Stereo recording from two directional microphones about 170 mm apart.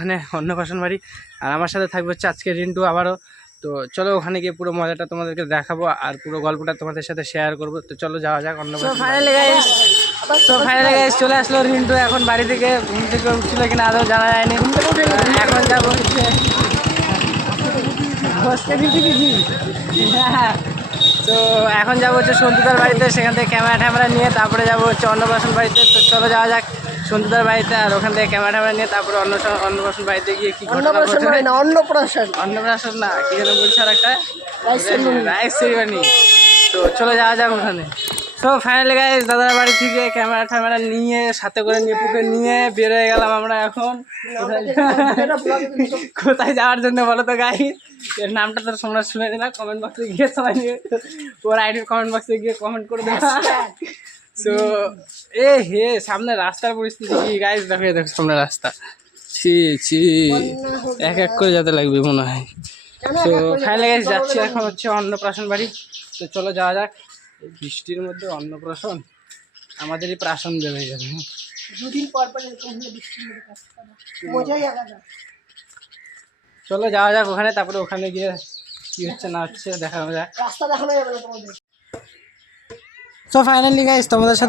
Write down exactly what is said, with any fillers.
মানে অন্নপ্রাশন বাড়ি। আর আমার সাথে থাকবে হচ্ছে আজকে রিন্টু আবারও। তো চলো ওখানে গিয়ে পুরো মজাটা তোমাদেরকে দেখাবো আর পুরো গল্পটা তোমাদের সাথে শেয়ার করবো। তো চলো যাওয়া যাক অন্নপ্রাশন। ফাইনালি গাইস তো ফাইনালি গাইস চলে আসলো রিন্টু এখন বাড়ি থেকে। ঘুম থেকে উঠছিল কিনা আদৌ জানা যায়নি, এখন যাবো তো এখন যাবো হচ্ছে সন্তুদার বাড়িতে, সেখান থেকে ক্যামেরা ট্যামেরা নিয়ে তারপরে যাবো হচ্ছে অন্নপ্রাশন বাড়িতে। তো চলো যাওয়া যাক সন্তুদার বাড়িতে, আর ওখান থেকে ক্যামেরা ট্যামেরা নিয়ে তারপরে অন্ন অন্নপ্রাশন বাড়িতে গিয়ে কি অন্নপ্রাশন অন্নপ্রাশন অন্নপ্রাশন না কি যেন বলছে আর একটা রাইস সেরিমনি। তো চলো যাওয়া যাক ওখানে। তো ফাইনালি গাইস দাদার বাড়ি থেকে ক্যামেরা ট্যামেরা নিয়ে সাথে করে নিপুকে নিয়ে বের হয়ে গেলাম আমরা এখন কোথায় যাওয়ার জন্য বলো তো গাইস। এর নামটা তো তোমরা শুনে দিলা, কমেন্ট বক্সে গিয়ে সবাই ওর আইডির কমেন্ট বক্সে গিয়ে কমেন্ট করে দেবা। তো এ হে সামনে রাস্তার পরিস্থিতি কি গাইস দেখো, দেখো সামনে রাস্তা ছি ছি এক এক করে যেতে লাগবে মনে হয়। তো ফাইনালি গাইস যাচ্ছি এখন হচ্ছে অন্নপ্রাশন বাড়ি। তো চলো যাওয়া যাক। বৃষ্টির মধ্যে অন্নপ্রাশন আমাদেরই প্রাশন বেড়ে যাবে দুদিন পর পর মজাই আলাদা। চলো যাওয়া যাক ওখানে, তারপরে ওখানে গিয়ে কি হচ্ছে না হচ্ছে দেখা যাক। রাস্তা দেখানো যাবে না তোমাদের। সো ফাইনালি গাইস তোমাদের সাথে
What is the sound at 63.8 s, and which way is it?
Speech, 5° left (ahead or behind).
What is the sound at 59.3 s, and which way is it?
Speech, 15° left (ahead or behind).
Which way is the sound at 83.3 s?
20° left (ahead or behind).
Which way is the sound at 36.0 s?
55° left (ahead or behind).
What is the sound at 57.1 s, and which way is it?
Speech, 20° right (ahead or behind).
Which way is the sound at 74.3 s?
35° right (ahead or behind).